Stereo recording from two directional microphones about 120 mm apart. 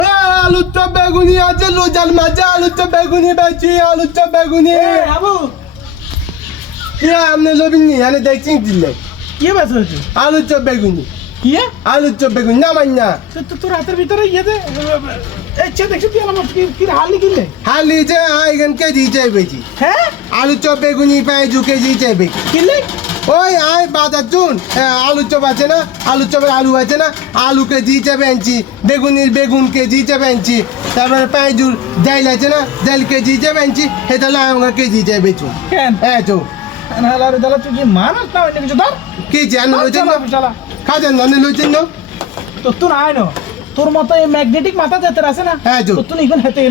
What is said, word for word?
আলুর চপ বেগুনি আছে লুজান মাঝে আলুর চপ বেগুনি বেচি আলুর চপ বেগুনি আবু কি আমনে লবিনি আনে দেখছিং দিলে কি বেচ হচ্ছে আলুর চপ বেগুনি কি আলুর চপ বেগুনি না মান্না তো তোর হাতের ভিতরে ইয়ে দে এচ্ছে দেখছ তুই আমার কি কি হালি কিনলে হালি যে আইগন কে দিতে বেচি হ্যাঁ আলুর চপ বেগুনি পাই জুকে দিতে বেচি কিনলে ওই আই বাজার জুন আলু চপ আছে না আলু চপের আলু আছে না আলু কেজি হিসেবে আনছি বেগুনির বেগুন কেজি হিসেবে আনছি তারপরে পেঁয়াজুর ডাইল আছে না ডাইল কেজি হিসেবে আনছি সেটা আমরা কেজি হিসেবে বেচু কেন হ্যাঁ তো নাহলে দাদা তুই কি মানুষ না অন্য কিছু ধর কি জানো লইছেন না খাজেন না লইছেন না তো তুই আয় না তোর মতো এই ম্যাগনেটিক মাথা যেতে আছে না হ্যাঁ তো তুই এখন হেতে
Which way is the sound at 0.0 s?
20° left (ahead or behind).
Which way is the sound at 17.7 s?
30° left (ahead or behind).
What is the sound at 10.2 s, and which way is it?
A man's voice, 30° left (ahead or behind).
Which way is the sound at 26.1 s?
35° left (ahead or behind).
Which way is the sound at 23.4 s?
35° left (ahead or behind).